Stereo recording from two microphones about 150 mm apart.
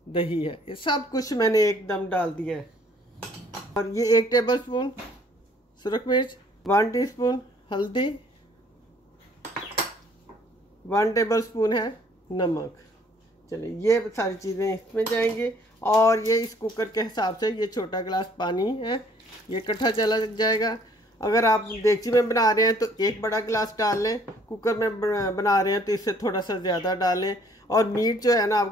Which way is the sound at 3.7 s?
20° left (ahead or behind).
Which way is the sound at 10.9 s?
20° left (ahead or behind).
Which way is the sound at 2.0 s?
10° left (ahead or behind).